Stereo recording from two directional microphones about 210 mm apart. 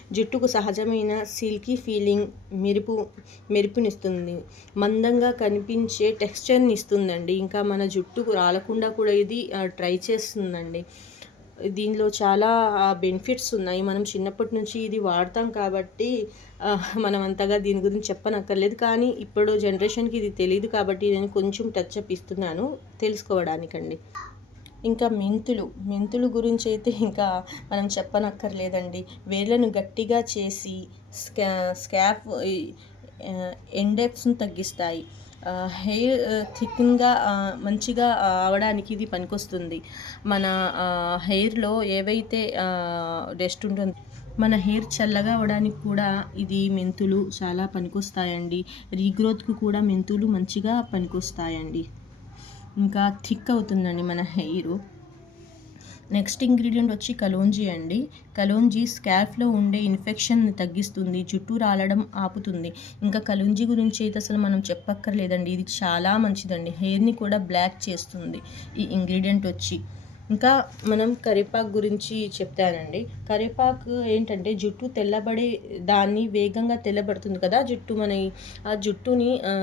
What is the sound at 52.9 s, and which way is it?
Speech, 30° left (ahead or behind).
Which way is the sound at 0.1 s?
35° left (ahead or behind).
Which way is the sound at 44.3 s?
35° left (ahead or behind).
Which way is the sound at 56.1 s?
30° left (ahead or behind).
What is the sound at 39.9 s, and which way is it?
Speech, 20° left (ahead or behind).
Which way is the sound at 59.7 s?
35° left (ahead or behind).